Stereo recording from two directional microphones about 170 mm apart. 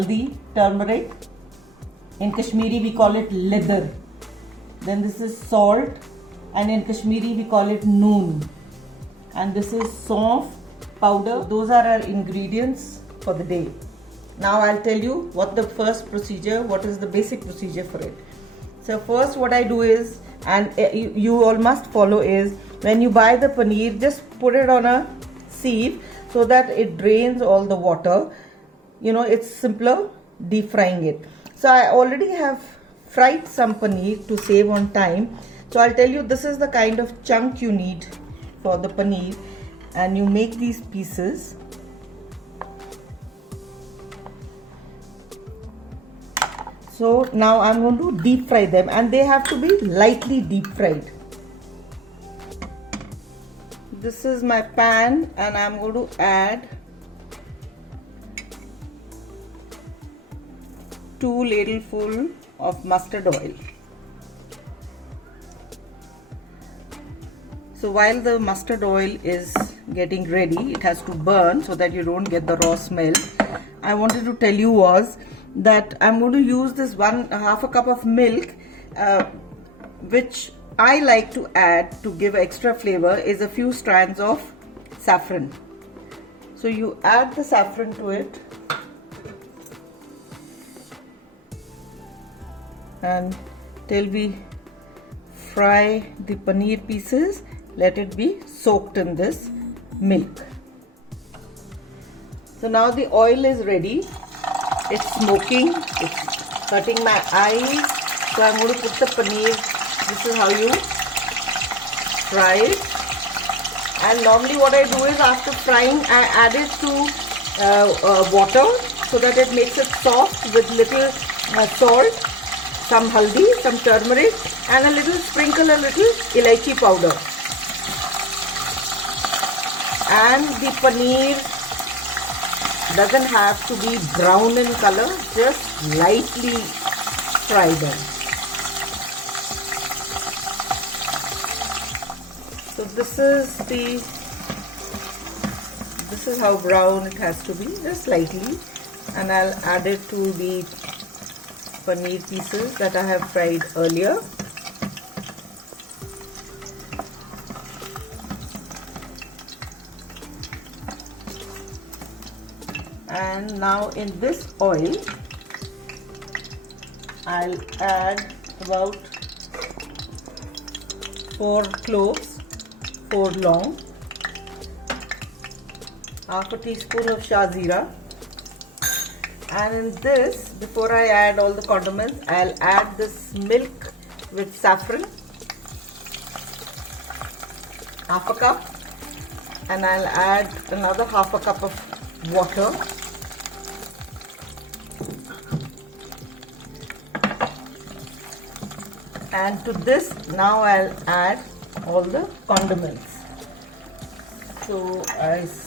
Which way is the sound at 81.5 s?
65° left (ahead or behind).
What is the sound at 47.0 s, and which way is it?
Speech, 40° right (ahead or behind).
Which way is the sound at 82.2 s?
60° left (ahead or behind).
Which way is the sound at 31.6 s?
25° right (ahead or behind).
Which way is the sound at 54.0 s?
65° left (ahead or behind).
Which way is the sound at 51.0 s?
Centre (ahead or behind).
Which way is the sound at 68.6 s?
70° left (ahead or behind).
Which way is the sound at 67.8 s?
70° left (ahead or behind).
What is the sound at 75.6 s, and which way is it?
A woman's voice, 70° left (ahead or behind).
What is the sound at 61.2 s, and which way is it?
A woman's voice, 65° left (ahead or behind).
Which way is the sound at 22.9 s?
20° right (ahead or behind).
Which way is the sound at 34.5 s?
45° right (ahead or behind).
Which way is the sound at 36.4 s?
40° right (ahead or behind).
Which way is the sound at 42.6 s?
Centre (ahead or behind).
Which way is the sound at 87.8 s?
60° left (ahead or behind).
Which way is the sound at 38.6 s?
35° right (ahead or behind).